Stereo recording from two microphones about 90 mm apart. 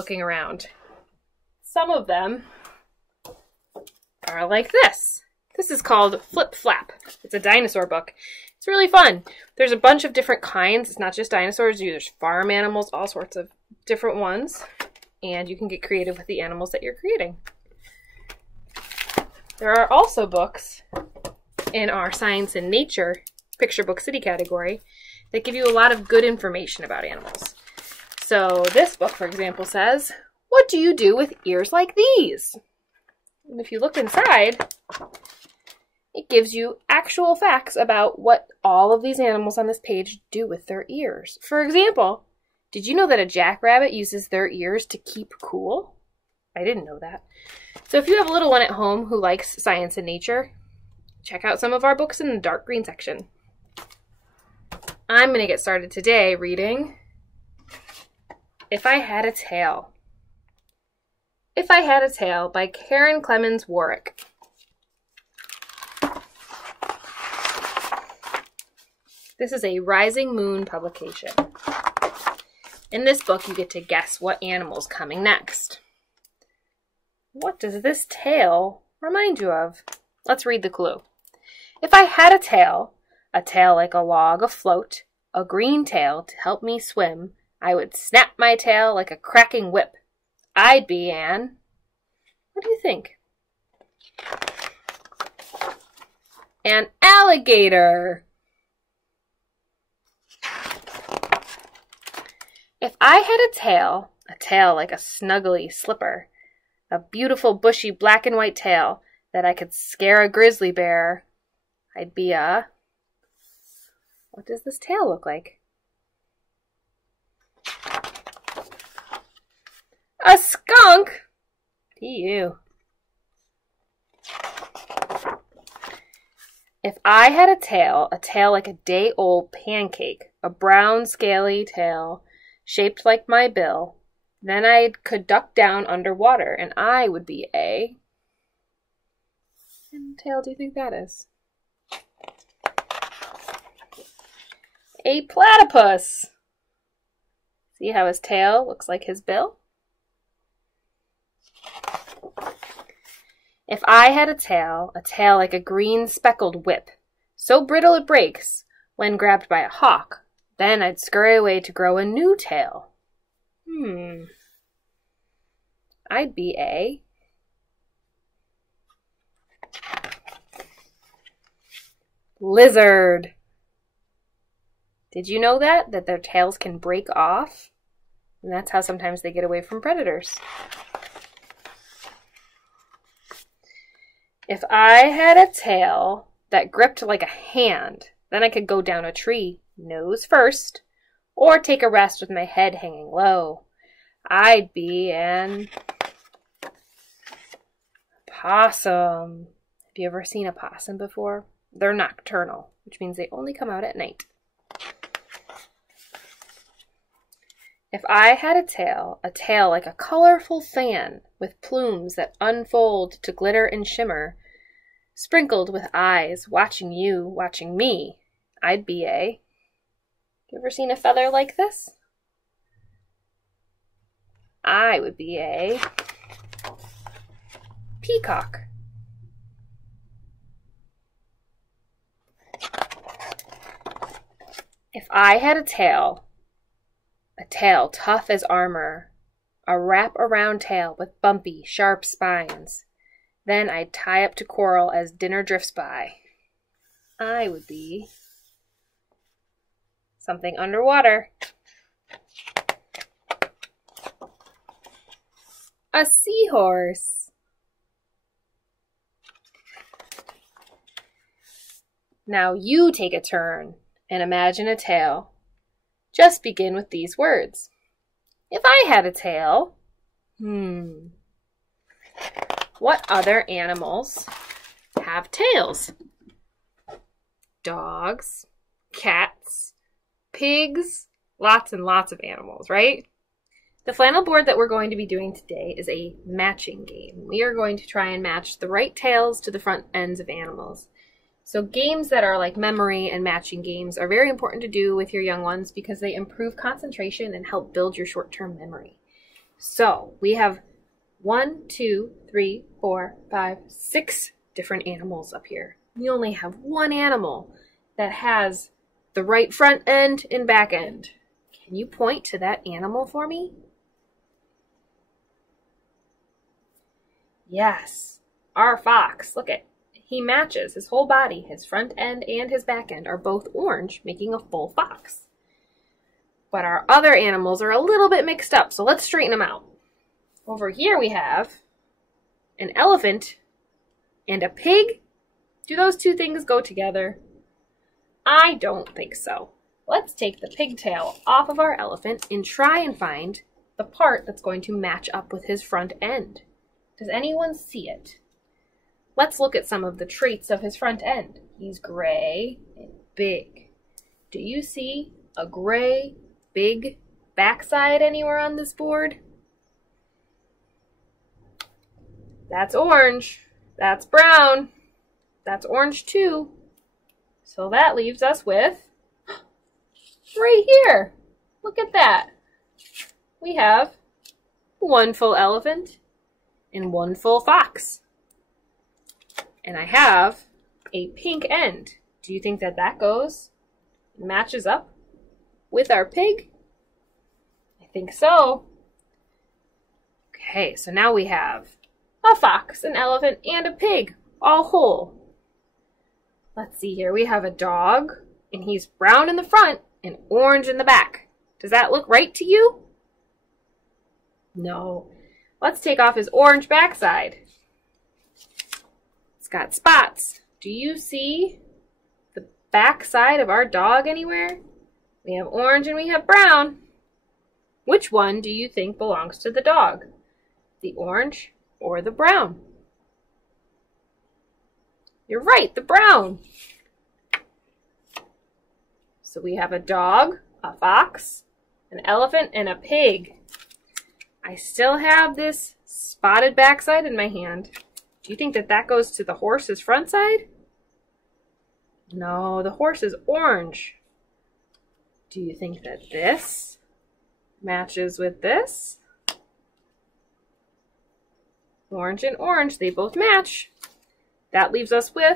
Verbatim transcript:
looking around. Some of them are like this. This is called Flip Flap. It's a dinosaur book. It's really fun. There's a bunch of different kinds. It's not just dinosaurs. There's farm animals, all sorts of different ones. And you can get creative with the animals that you're creating. There are also books in our Science and Nature Picture Book City category that give you a lot of good information about animals. So this book, for example, says, what do you do with ears like these? And if you look inside, it gives you actual facts about what all of these animals on this page do with their ears. For example, did you know that a jackrabbit uses their ears to keep cool? I didn't know that. So if you have a little one at home who likes science and nature, check out some of our books in the dark green section. I'm going to get started today reading If I Had a Tail. If I Had a Tail by Karen Clemens Warwick. This is a Rising Moon publication. In this book, you get to guess what animal's coming next. What does this tail remind you of? Let's read the clue. If I had a tail, a tail like a log afloat, a green tail to help me swim, I would snap my tail like a cracking whip. I'd be an... What do you think? An alligator. If I had a tail, a tail like a snuggly slipper, a beautiful bushy black and white tail that I could scare a grizzly bear, I'd be a... What does this tail look like? A skunk! To you. If I had a tail, a tail like a day-old pancake, a brown scaly tail shaped like my bill, then I could duck down underwater and I would be a... What tail do you think that is? A platypus. See how his tail looks like his bill? If I had a tail, a tail like a green speckled whip, so brittle it breaks when grabbed by a hawk, then I'd scurry away to grow a new tail. Hmm. I'd be a... lizard. Did you know that? That their tails can break off? And that's how sometimes they get away from predators. If I had a tail that gripped like a hand, then I could go down a tree, nose first, or take a rest with my head hanging low. I'd be an possum. Have you ever seen a possum before? They're nocturnal, which means they only come out at night. If I had a tail, a tail like a colorful fan with plumes that unfold to glitter and shimmer, sprinkled with eyes watching you, watching me, I'd be a... You ever seen a feather like this? I would be a peacock. If I had a tail, A tail tough as armor, a wrap-around tail with bumpy, sharp spines. Then I'd tie up to Coral as dinner drifts by. I would be something underwater. A seahorse. Now you take a turn and imagine a tail. Just begin with these words. If I had a tail, hmm, what other animals have tails? Dogs, cats, pigs, lots and lots of animals, right? The flannel board that we're going to be doing today is a matching game. We are going to try and match the right tails to the front ends of animals. So games that are like memory and matching games are very important to do with your young ones because they improve concentration and help build your short-term memory. So we have one, two, three, four, five, six different animals up here. We only have one animal that has the right front end and back end. Can you point to that animal for me? Yes, our fox. Look at, he matches his whole body. His front end and his back end are both orange, making a full fox. But our other animals are a little bit mixed up, so let's straighten them out. Over here we have an elephant and a pig. Do those two things go together? I don't think so. Let's take the pigtail off of our elephant and try and find the part that's going to match up with his front end. Does anyone see it? Let's look at some of the traits of his front end. He's gray and big. Do you see a gray, big backside anywhere on this board? That's orange. That's brown. That's orange too. So that leaves us with right here. Look at that. We have one full elephant and one full fox. And I have a pink end. Do you think that that goes, matches up with our pig? I think so. Okay, so now we have a fox, an elephant, and a pig, all whole. Let's see here. We have a dog, and he's brown in the front and orange in the back. Does that look right to you? No. Let's take off his orange backside. It's got spots. Do you see the backside of our dog anywhere? We have orange and we have brown. Which one do you think belongs to the dog? The orange or the brown? You're right, the brown. So we have a dog, a fox, an elephant, and a pig. I still have this spotted backside in my hand. Do you think that that goes to the horse's front side? No, the horse is orange. Do you think that this matches with this? Orange and orange, they both match. That leaves us with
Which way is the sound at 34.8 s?
5° left (ahead or behind).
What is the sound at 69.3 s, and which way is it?
Speech, 5° right (ahead or behind).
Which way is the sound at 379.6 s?
30° right (ahead or behind).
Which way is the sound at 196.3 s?
5° left (ahead or behind).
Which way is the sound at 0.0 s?
5° right (ahead or behind).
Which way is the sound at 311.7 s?
20° right (ahead or behind).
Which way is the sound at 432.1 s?
20° right (ahead or behind).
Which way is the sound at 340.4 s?
5° left (ahead or behind).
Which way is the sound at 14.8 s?
15° left (ahead or behind).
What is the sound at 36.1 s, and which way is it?
Speech, 15° right (ahead or behind).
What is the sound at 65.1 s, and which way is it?
Crunch, 15° left (ahead or behind).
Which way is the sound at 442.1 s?
25° right (ahead or behind).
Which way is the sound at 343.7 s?
10° right (ahead or behind).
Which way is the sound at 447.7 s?
20° right (ahead or behind).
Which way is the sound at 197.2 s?
10° left (ahead or behind).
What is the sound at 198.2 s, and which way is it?
Speech, 15° right (ahead or behind).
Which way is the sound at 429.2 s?
20° right (ahead or behind).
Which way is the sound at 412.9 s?
20° right (ahead or behind).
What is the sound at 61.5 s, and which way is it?
Speech, 5° right (ahead or behind).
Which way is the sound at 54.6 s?
25° right (ahead or behind).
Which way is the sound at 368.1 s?
20° right (ahead or behind).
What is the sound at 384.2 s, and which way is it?
Speech, 20° right (ahead or behind).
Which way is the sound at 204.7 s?
5° right (ahead or behind).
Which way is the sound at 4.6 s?
5° right (ahead or behind).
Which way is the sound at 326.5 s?
20° right (ahead or behind).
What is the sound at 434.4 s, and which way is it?
Speech, 25° right (ahead or behind).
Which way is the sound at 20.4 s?
5° right (ahead or behind).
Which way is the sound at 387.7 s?
20° right (ahead or behind).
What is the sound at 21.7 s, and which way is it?
Speech, 5° right (ahead or behind).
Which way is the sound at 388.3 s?
Centre (ahead or behind).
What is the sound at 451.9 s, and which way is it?
Speech, 20° right (ahead or behind).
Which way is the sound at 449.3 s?
20° left (ahead or behind).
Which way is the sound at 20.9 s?
20° right (ahead or behind).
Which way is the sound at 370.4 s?
30° right (ahead or behind).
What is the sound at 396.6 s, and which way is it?
Speech, 15° right (ahead or behind).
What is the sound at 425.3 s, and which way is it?
A woman's voice, 20° right (ahead or behind).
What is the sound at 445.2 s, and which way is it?
Speech, 20° right (ahead or behind).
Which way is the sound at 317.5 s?
20° right (ahead or behind).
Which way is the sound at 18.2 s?
10° left (ahead or behind).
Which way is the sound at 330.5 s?
20° right (ahead or behind).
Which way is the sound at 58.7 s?
10° right (ahead or behind).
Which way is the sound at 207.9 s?
15° right (ahead or behind).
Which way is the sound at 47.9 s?
15° right (ahead or behind).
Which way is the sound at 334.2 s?
25° right (ahead or behind).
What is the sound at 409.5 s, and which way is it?
A woman's voice, 25° right (ahead or behind).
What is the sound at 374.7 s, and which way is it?
A woman's voice, 25° right (ahead or behind).